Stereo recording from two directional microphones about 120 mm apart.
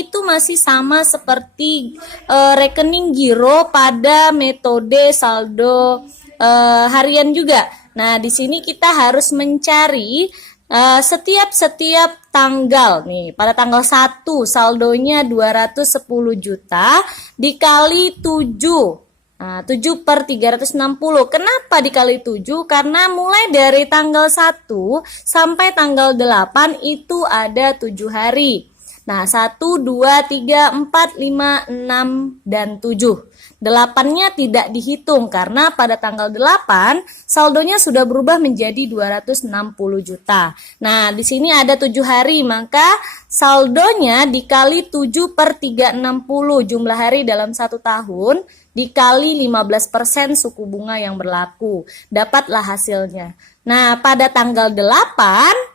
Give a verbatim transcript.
itu masih sama seperti uh, rekening giro pada metode saldo uh, harian juga. Nah, di sini kita harus mencari uh, setiap setiap tanggal nih. Pada tanggal satu saldonya dua ratus sepuluh juta dikali tujuh. Nah, tujuh per tiga ratus enam puluh. Kenapa dikali tujuh? Karena mulai dari tanggal satu sampai tanggal delapan itu ada tujuh hari. Nah, satu, dua, tiga, empat, lima, enam, dan tujuh. delapannya tidak dihitung karena pada tanggal delapan saldonya sudah berubah menjadi dua ratus enam puluh juta. Nah, di sini ada tujuh hari, maka saldonya dikali tujuh per tiga ratus enam puluh jumlah hari dalam satu tahun dikali lima belas persen suku bunga yang berlaku. Dapatlah hasilnya. Nah, pada tanggal delapan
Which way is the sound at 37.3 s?
25° left (ahead or behind).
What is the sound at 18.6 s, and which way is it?
A woman's voice, 25° left (ahead or behind).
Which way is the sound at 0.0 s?
30° left (ahead or behind).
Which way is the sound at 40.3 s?
40° left (ahead or behind).